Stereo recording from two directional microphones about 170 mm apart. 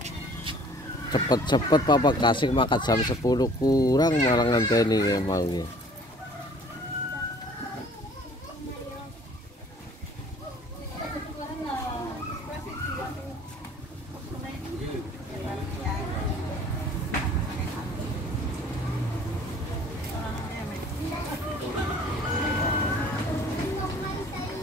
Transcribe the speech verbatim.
Cepet-cepet papa kasih makan jam sepuluh kurang malah nganteni ya maunya.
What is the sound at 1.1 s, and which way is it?
Speech, 25° left (ahead or behind).